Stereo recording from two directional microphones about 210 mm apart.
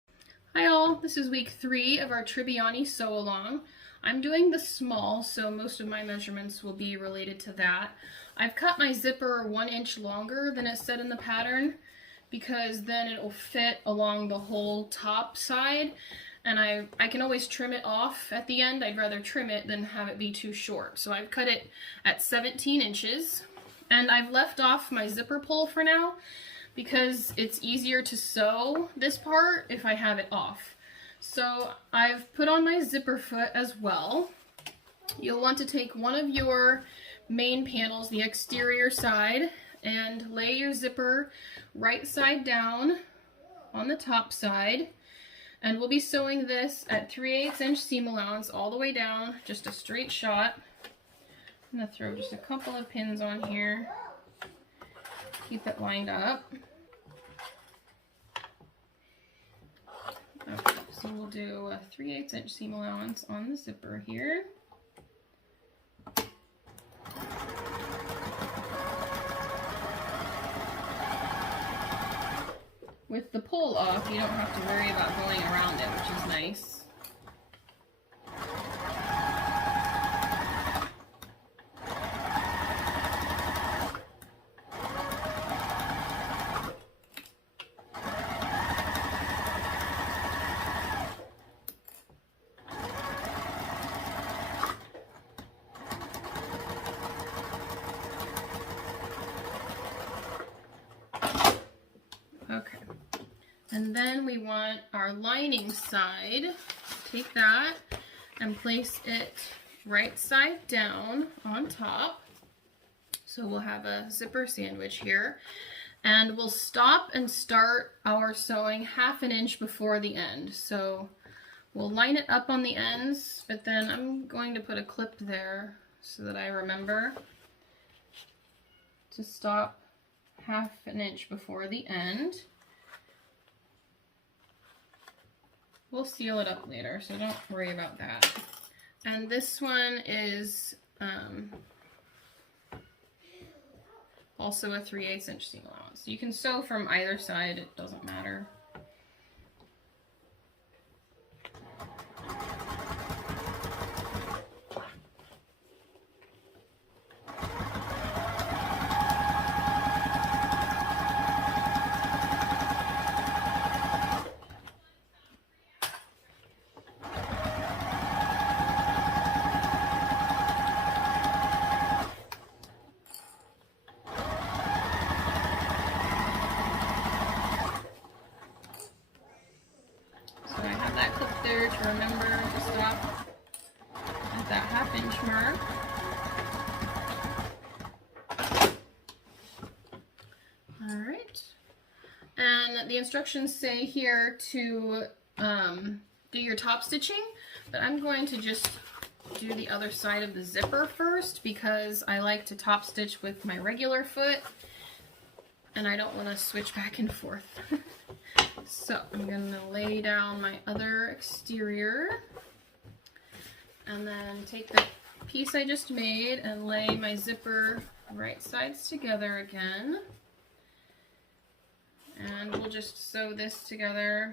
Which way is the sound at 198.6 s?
25° left (ahead or behind).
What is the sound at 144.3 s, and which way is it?
Speech, 60° left (ahead or behind).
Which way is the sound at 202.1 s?
55° left (ahead or behind).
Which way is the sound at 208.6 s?
60° left (ahead or behind).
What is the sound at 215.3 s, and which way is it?
Speech, 55° left (ahead or behind).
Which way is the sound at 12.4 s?
55° left (ahead or behind).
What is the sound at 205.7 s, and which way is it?
Speech, 60° left (ahead or behind).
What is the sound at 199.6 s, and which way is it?
Speech, 60° left (ahead or behind).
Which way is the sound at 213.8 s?
60° left (ahead or behind).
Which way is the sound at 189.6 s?
10° right (ahead or behind).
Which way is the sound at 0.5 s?
55° left (ahead or behind).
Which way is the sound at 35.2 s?
50° left (ahead or behind).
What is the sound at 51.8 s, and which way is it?
Speech, 50° left (ahead or behind).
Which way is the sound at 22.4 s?
60° left (ahead or behind).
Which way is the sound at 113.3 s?
60° left (ahead or behind).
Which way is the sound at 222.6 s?
55° left (ahead or behind).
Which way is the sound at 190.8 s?
65° left (ahead or behind).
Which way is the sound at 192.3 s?
60° left (ahead or behind).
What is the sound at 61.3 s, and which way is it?
A woman's voice, 55° left (ahead or behind).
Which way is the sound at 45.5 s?
50° left (ahead or behind).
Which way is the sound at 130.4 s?
45° left (ahead or behind).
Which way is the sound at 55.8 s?
50° left (ahead or behind).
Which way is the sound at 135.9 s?
55° left (ahead or behind).